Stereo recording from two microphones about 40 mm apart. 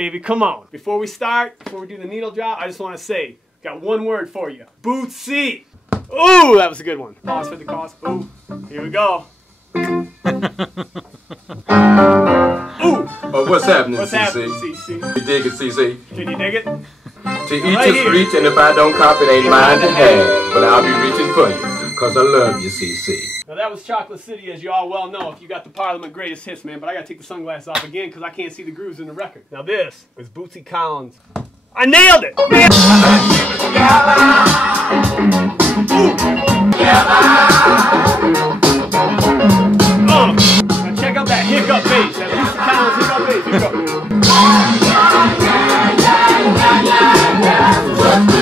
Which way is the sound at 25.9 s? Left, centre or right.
Left.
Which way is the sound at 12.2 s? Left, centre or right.
Right.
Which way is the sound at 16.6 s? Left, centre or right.
Centre.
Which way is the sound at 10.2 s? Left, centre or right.
Centre.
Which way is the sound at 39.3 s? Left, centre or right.
Right.